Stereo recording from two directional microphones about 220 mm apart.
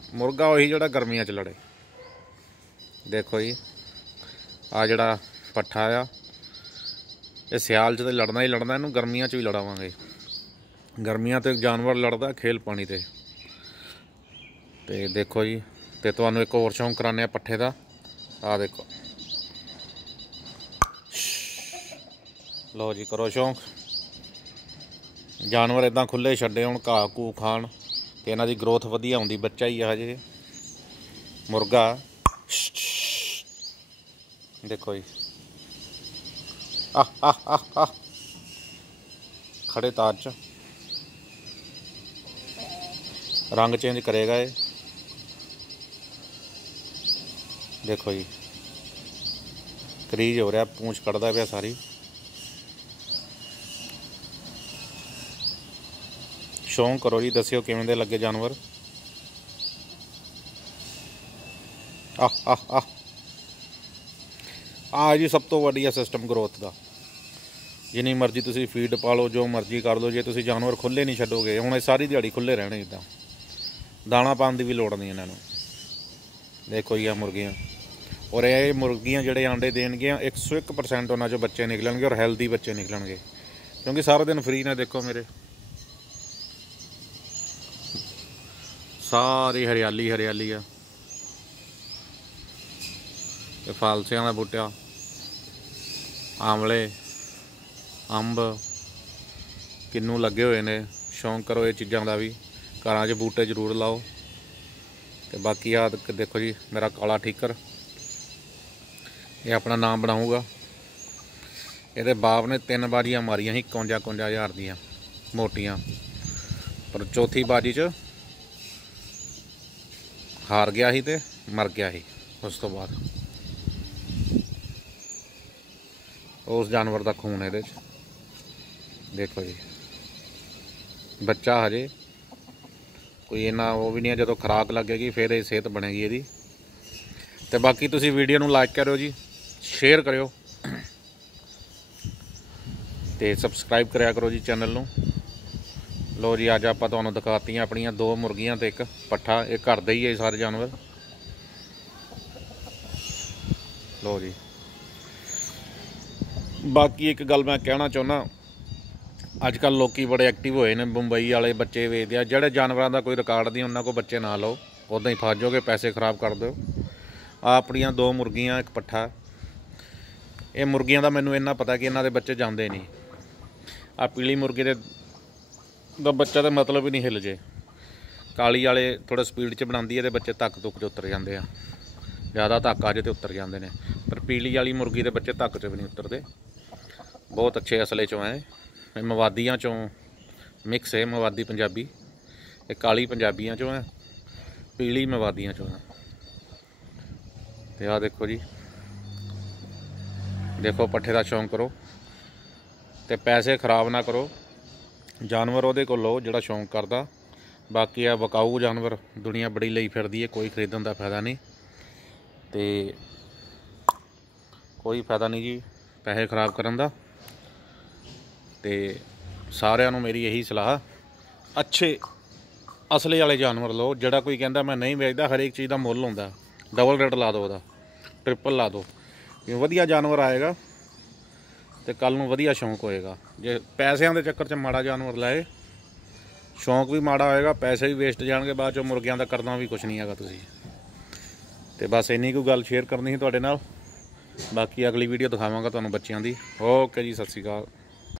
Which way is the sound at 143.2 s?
5° right (ahead or behind).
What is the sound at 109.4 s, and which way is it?
Speech, centre (ahead or behind).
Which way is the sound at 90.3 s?
5° right (ahead or behind).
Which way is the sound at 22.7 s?
Centre (ahead or behind).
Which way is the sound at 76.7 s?
Centre (ahead or behind).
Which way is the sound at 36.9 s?
5° right (ahead or behind).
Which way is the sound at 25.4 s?
Centre (ahead or behind).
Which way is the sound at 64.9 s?
Centre (ahead or behind).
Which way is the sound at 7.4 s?
5° right (ahead or behind).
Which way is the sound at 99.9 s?
5° right (ahead or behind).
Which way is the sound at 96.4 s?
5° right (ahead or behind).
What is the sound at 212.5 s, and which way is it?
Speech, 5° right (ahead or behind).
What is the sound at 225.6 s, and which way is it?
Speech, centre (ahead or behind).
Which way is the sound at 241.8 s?
5° right (ahead or behind).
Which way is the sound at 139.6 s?
5° right (ahead or behind).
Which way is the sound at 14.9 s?
5° right (ahead or behind).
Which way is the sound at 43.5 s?
5° right (ahead or behind).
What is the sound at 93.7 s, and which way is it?
Speech, 5° right (ahead or behind).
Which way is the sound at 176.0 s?
Centre (ahead or behind).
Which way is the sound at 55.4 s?
30° left (ahead or behind).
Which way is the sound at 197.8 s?
Centre (ahead or behind).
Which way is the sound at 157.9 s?
Centre (ahead or behind).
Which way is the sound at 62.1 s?
5° right (ahead or behind).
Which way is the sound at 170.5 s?
Centre (ahead or behind).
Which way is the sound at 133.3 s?
Centre (ahead or behind).